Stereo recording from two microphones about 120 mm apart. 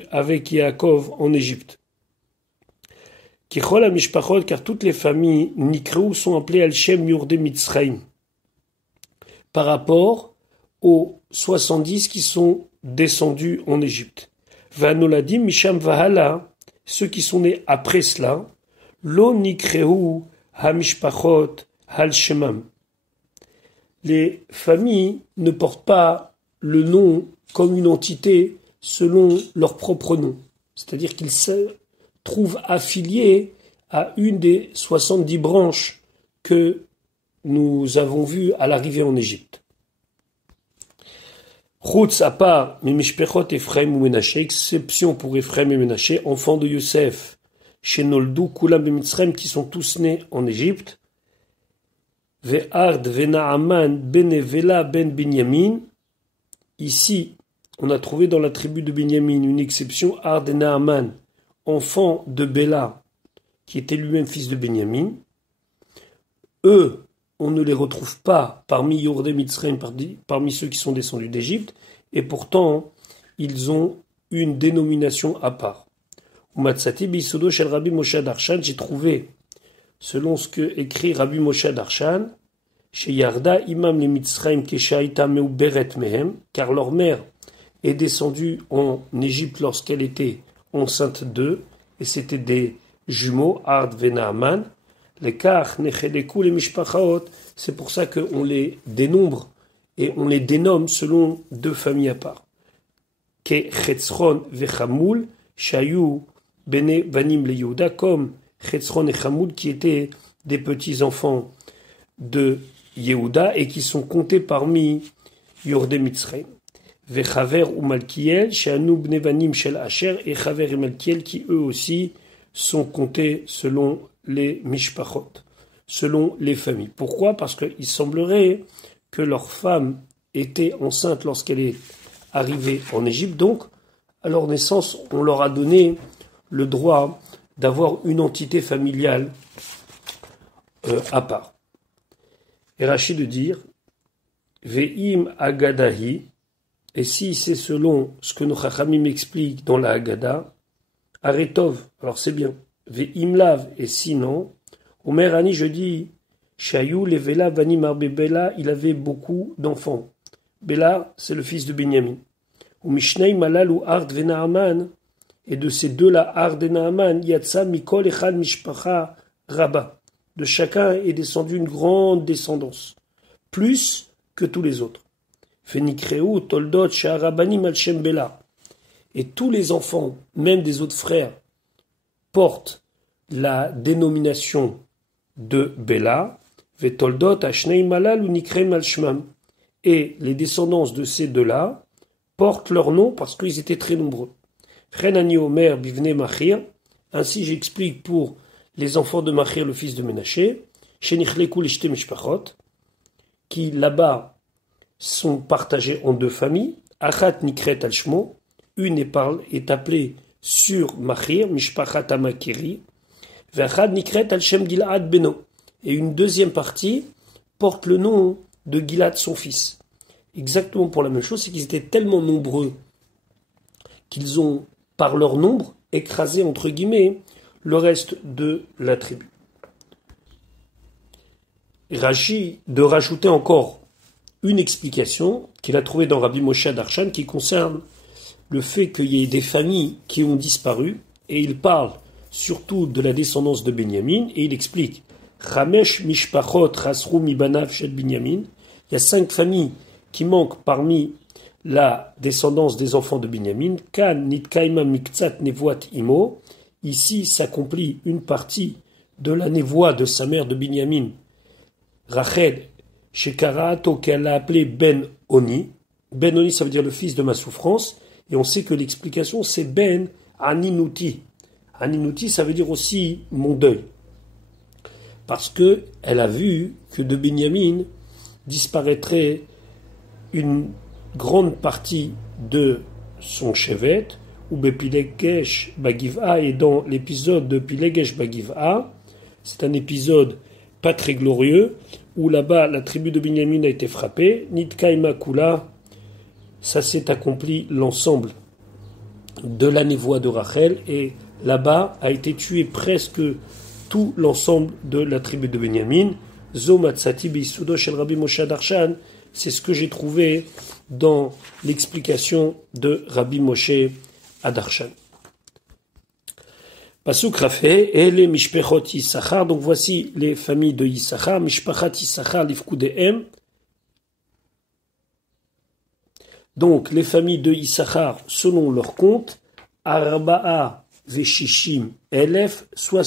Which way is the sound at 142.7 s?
40° left (ahead or behind).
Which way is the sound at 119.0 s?
45° left (ahead or behind).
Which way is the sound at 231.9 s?
45° left (ahead or behind).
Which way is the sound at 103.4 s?
45° left (ahead or behind).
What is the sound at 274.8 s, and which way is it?
Speech, 45° left (ahead or behind).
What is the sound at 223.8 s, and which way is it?
Speech, 45° left (ahead or behind).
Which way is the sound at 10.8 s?
45° left (ahead or behind).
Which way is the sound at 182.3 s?
45° left (ahead or behind).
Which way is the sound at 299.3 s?
40° left (ahead or behind).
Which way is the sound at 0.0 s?
55° left (ahead or behind).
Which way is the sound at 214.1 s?
45° left (ahead or behind).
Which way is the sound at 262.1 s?
50° left (ahead or behind).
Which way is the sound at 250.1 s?
50° left (ahead or behind).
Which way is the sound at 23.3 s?
55° left (ahead or behind).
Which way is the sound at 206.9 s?
50° left (ahead or behind).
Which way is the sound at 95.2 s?
45° left (ahead or behind).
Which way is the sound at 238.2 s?
45° left (ahead or behind).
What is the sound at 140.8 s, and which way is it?
Speech, 50° left (ahead or behind).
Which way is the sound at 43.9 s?
35° left (ahead or behind).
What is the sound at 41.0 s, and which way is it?
Speech, 50° left (ahead or behind).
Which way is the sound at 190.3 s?
50° left (ahead or behind).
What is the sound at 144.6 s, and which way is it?
A man's voice, 45° left (ahead or behind).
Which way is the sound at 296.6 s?
45° left (ahead or behind).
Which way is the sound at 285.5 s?
45° left (ahead or behind).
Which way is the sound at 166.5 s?
40° left (ahead or behind).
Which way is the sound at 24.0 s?
55° left (ahead or behind).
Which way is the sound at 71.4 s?
45° left (ahead or behind).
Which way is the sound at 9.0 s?
50° left (ahead or behind).